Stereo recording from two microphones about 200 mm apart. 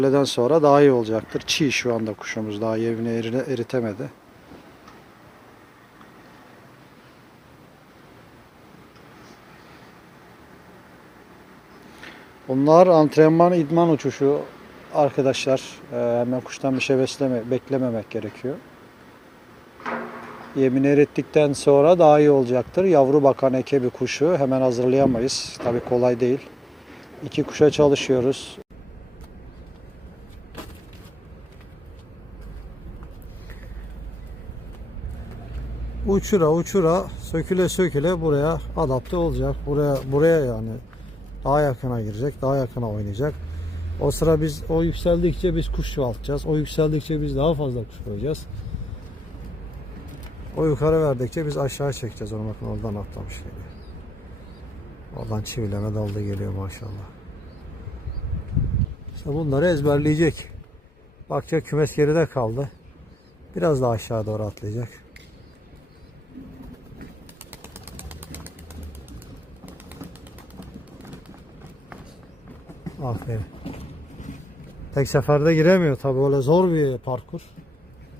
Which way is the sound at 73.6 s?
30° left (ahead or behind).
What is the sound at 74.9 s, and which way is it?
Speech, 10° left (ahead or behind).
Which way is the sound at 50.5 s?
15° left (ahead or behind).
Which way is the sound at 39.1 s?
25° left (ahead or behind).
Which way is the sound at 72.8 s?
15° left (ahead or behind).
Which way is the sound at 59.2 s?
15° left (ahead or behind).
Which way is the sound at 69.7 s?
10° right (ahead or behind).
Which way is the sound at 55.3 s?
10° left (ahead or behind).